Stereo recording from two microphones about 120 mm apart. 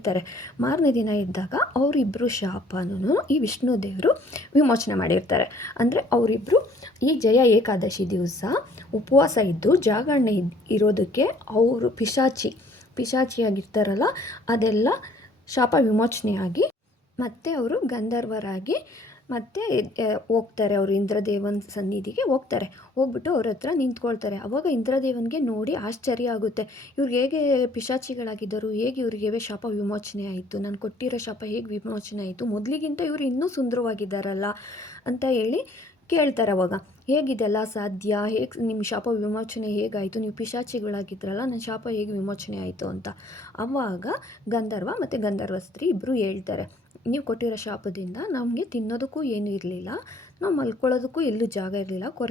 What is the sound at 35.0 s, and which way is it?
A woman's voice, 25° left (ahead or behind).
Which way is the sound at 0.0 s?
25° left (ahead or behind).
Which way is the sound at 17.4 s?
25° left (ahead or behind).